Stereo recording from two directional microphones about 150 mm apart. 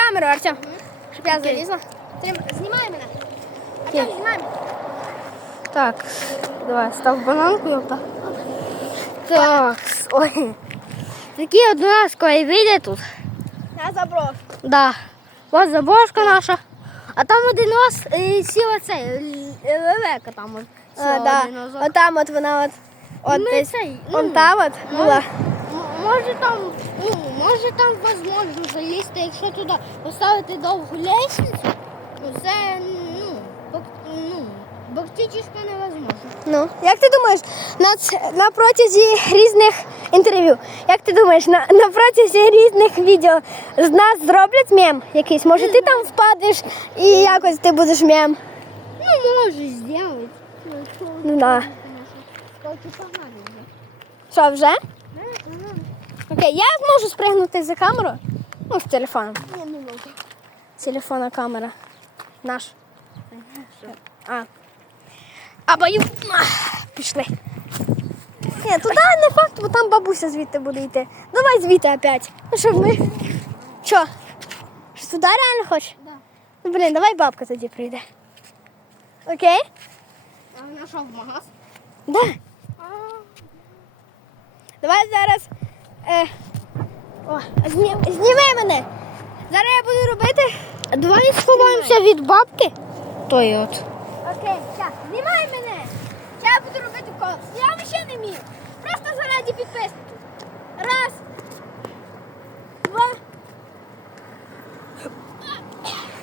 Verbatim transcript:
Камеру, Артем, щоб я залізла. Знімай мене. Артем, знімай мене. Так, давай, став бананку. Так, ой. Такий одноразковий вийде тут. На заброшку. Да. Ось заброшка наша. А там один раз сіла цей, лелека там от. А, да. От там от вона от, от десь, цей, ну, он там от була. Може там, ну, може там можливо залізти, якщо туди поставити довгу лестницю, це, ну, ну, практично невозможно. Ну, як ти думаєш, на, на протязі різних інтерв'ю, як ти думаєш, на, на протязі різних відео з нас зроблять мем якийсь? Може ти там впадеш і якось ти будеш мем? Ну, можеш зробити. Ну, да. Що, вже? Окей, я зможу спригнути за камеру? Ну, з телефоном. Ні, не можу. Телефонна камера. Наш. А. А бою. Пішли. Ні, туди не факт, бо там бабуся звідти буде йти. Давай звідти опять. Ну, щоб ми... Що? Що, туди реально хочеш? Да. Ну, блін, давай бабка тоді прийде. Окей? А вона що, в магаз? Да. А. Давай зараз... Е... О, зні... зніми мене. Зараз я буду робити... Давай сховаємося від бабки. Той от. Окей, так, знімай мене. Я буду робити колос. Я ще не вмію. Просто заради підписників. Раз. Два.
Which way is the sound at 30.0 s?
30° left (ahead or behind).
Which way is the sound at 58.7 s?
30° left (ahead or behind).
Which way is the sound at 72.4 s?
Centre (ahead or behind).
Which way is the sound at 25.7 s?
10° right (ahead or behind).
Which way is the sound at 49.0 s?
50° left (ahead or behind).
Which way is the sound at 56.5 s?
35° left (ahead or behind).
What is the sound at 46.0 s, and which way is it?
Speech, 25° left (ahead or behind).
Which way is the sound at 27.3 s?
70° left (ahead or behind).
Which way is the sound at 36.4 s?
Centre (ahead or behind).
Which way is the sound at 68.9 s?
20° left (ahead or behind).